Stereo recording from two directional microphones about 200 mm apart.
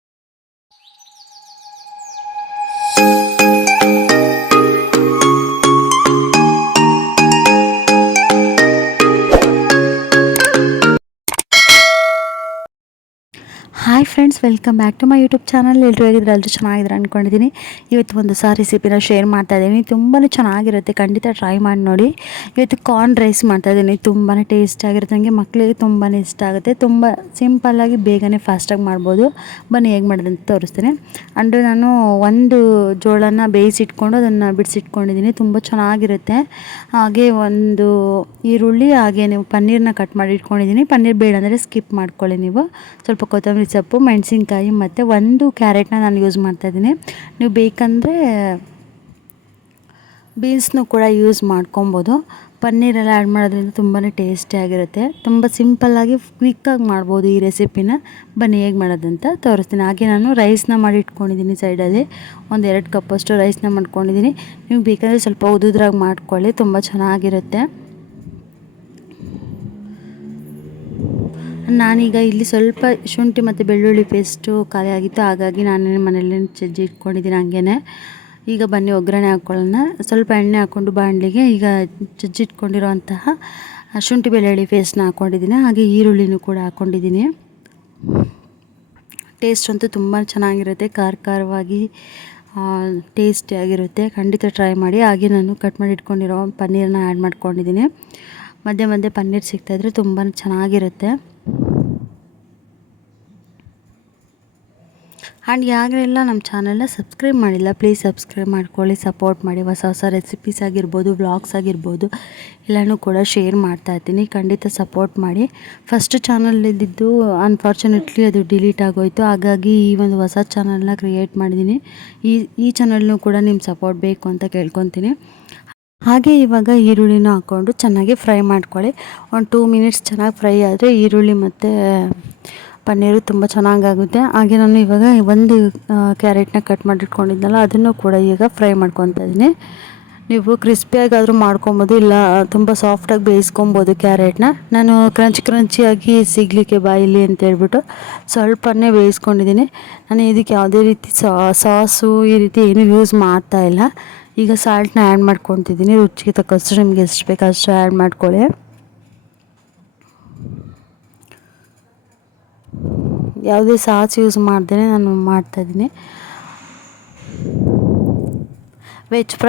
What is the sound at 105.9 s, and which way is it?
Speech, 45° left (ahead or behind).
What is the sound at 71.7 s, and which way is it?
A woman's voice, 45° left (ahead or behind).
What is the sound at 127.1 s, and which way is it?
Speech, 50° left (ahead or behind).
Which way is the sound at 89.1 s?
45° left (ahead or behind).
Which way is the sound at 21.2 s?
45° left (ahead or behind).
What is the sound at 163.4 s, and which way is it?
Speech, 50° left (ahead or behind).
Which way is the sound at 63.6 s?
40° left (ahead or behind).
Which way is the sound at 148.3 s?
50° left (ahead or behind).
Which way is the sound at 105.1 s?
45° left (ahead or behind).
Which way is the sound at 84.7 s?
45° left (ahead or behind).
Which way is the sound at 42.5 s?
45° left (ahead or behind).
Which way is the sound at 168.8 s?
50° left (ahead or behind).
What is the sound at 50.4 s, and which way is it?
Speech, 45° left (ahead or behind).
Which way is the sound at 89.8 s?
40° left (ahead or behind).